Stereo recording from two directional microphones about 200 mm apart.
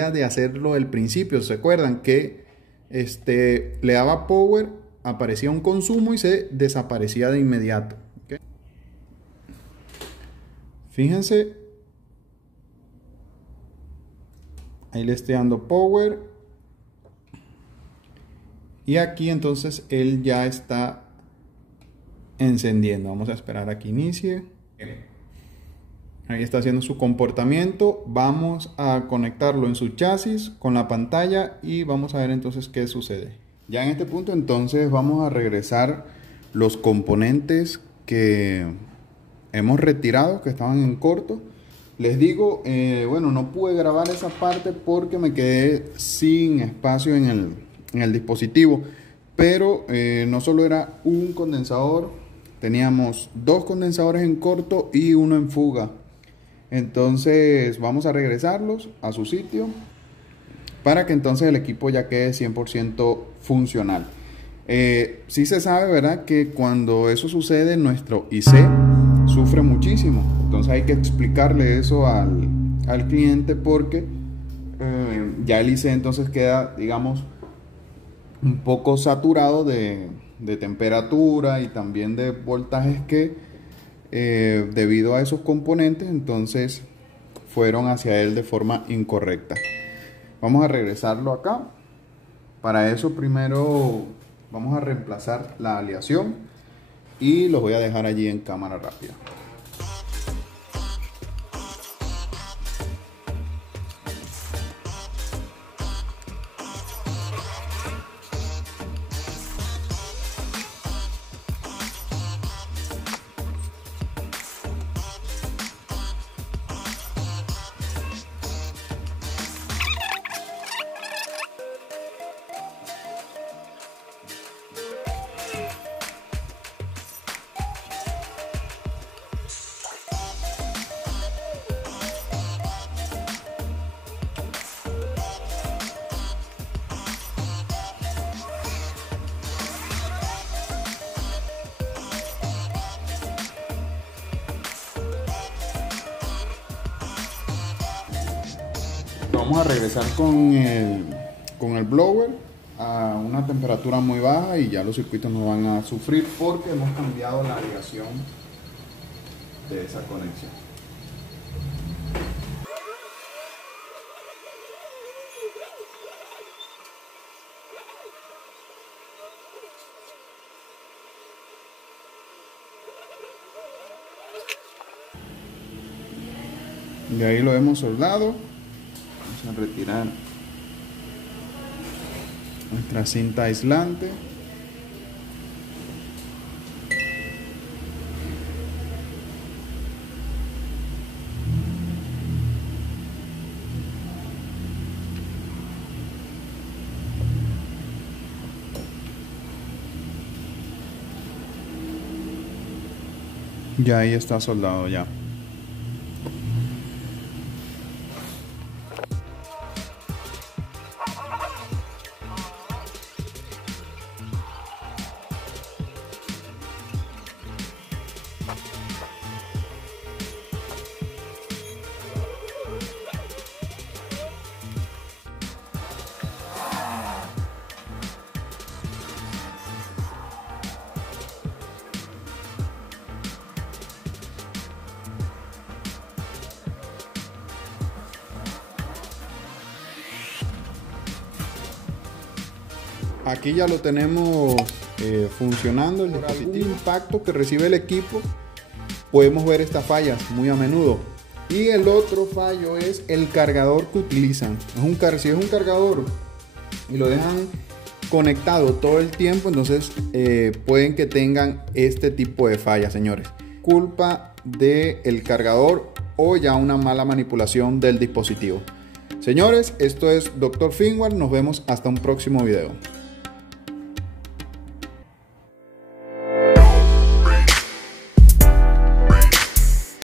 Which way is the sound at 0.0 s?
40° right (ahead or behind).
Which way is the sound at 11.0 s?
35° right (ahead or behind).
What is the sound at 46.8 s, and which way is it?
Speech, 40° left (ahead or behind).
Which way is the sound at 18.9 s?
35° right (ahead or behind).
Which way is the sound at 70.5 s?
35° left (ahead or behind).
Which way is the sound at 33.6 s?
30° left (ahead or behind).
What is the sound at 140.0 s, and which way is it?
Music, centre (ahead or behind).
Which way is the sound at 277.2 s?
Centre (ahead or behind).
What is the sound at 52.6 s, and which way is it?
Speech, 40° left (ahead or behind).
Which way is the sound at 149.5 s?
Centre (ahead or behind).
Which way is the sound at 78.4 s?
25° left (ahead or behind).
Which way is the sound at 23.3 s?
40° right (ahead or behind).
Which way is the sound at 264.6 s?
45° right (ahead or behind).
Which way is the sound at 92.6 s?
10° left (ahead or behind).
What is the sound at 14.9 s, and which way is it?
Speech, 35° right (ahead or behind).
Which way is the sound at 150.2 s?
40° left (ahead or behind).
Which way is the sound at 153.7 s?
35° left (ahead or behind).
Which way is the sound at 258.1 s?
50° right (ahead or behind).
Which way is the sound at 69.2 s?
35° left (ahead or behind).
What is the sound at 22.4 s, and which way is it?
Speech, 35° right (ahead or behind).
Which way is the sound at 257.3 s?
Centre (ahead or behind).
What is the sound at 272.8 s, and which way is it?
Music, centre (ahead or behind).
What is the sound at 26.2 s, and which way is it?
Speech, 40° right (ahead or behind).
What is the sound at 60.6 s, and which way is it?
Speech, 45° left (ahead or behind).